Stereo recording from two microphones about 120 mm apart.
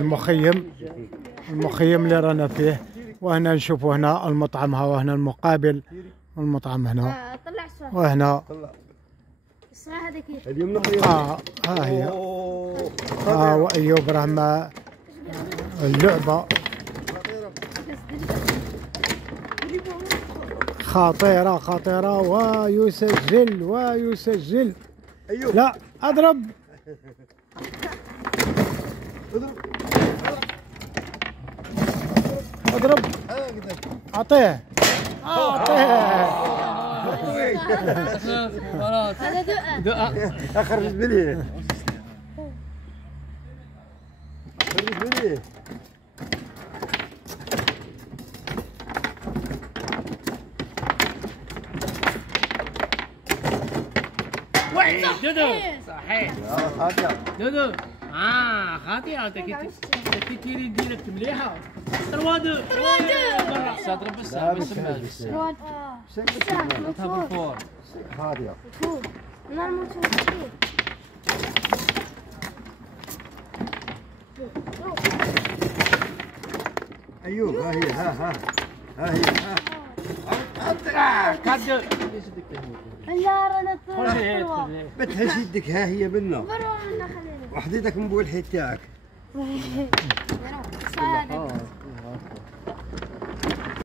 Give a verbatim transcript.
المخيم المخيم اللي رانا فيه، وهنا نشوفوا هنا المطعم، ها وهنا المقابل المطعم هنا، وهنا اه ها هي ها وأيوب راه مع اللعبة خطيرة خطيرة، ويسجل ويسجل. لا اضرب اضرب اعطيه اعطيه هذا دقة اخرج بليه اخرج بليه دودو صحيح دودو اه خاطئة تكيتيري ديالك مليحة. تروادو تروادو برا صادر بس ما يسمعش بس ترواد اه فور خاطئة فور انا الموتور ايوب ها هي ها ها ها هي ها كادو لا رانا ترواد بتهز يدك ها هي بنا برا منا خلينا وحديتك من بول الحيط تاعك صادق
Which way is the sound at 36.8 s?
55° left (ahead or behind).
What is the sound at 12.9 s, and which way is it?
Speech, 20° right (ahead or behind).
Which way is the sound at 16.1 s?
25° right (ahead or behind).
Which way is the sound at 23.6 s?
40° right (ahead or behind).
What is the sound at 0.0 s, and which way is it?
Speech, 15° right (ahead or behind).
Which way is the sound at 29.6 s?
15° left (ahead or behind).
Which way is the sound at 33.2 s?
Centre (ahead or behind).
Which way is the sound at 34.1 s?
10° right (ahead or behind).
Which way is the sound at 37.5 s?
40° left (ahead or behind).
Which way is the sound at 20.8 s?
30° right (ahead or behind).